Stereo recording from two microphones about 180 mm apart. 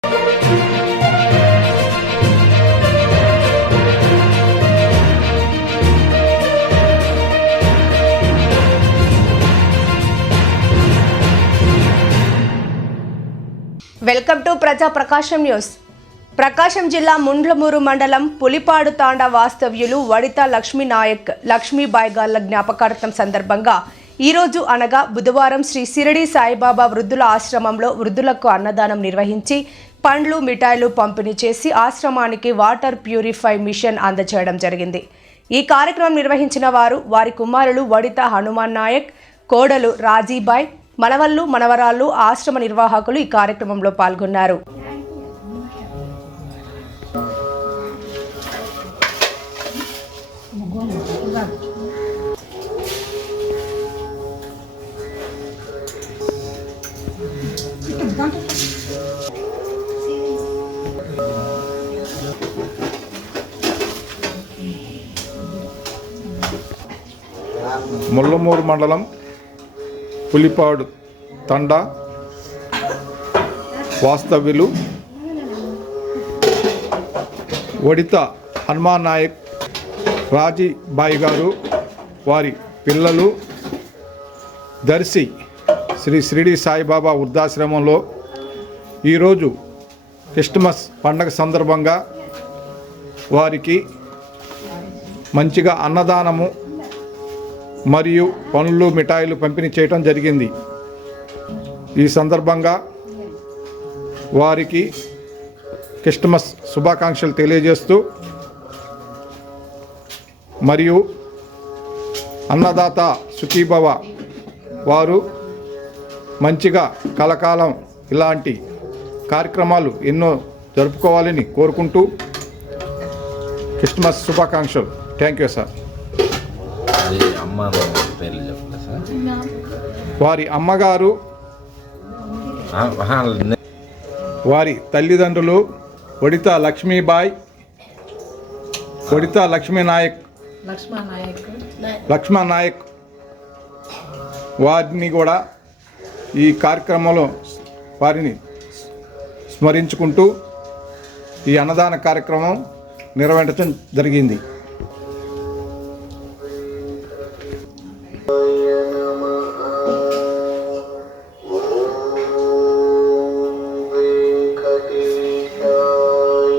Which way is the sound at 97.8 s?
10° right (ahead or behind).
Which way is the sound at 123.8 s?
15° right (ahead or behind).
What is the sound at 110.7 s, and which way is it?
A man's voice, 15° right (ahead or behind).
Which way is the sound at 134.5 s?
10° right (ahead or behind).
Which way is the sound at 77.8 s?
10° right (ahead or behind).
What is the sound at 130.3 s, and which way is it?
A man's voice, 20° right (ahead or behind).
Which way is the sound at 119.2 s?
15° right (ahead or behind).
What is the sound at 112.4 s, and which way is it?
A man's voice, 15° right (ahead or behind).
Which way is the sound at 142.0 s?
15° right (ahead or behind).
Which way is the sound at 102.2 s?
15° right (ahead or behind).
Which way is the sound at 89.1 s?
10° right (ahead or behind).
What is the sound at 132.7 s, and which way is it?
Speech, centre (ahead or behind).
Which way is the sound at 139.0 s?
5° right (ahead or behind).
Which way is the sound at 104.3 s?
10° right (ahead or behind).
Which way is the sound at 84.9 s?
10° right (ahead or behind).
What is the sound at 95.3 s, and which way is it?
A man's voice, 10° right (ahead or behind).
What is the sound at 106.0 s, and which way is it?
A man's voice, 15° right (ahead or behind).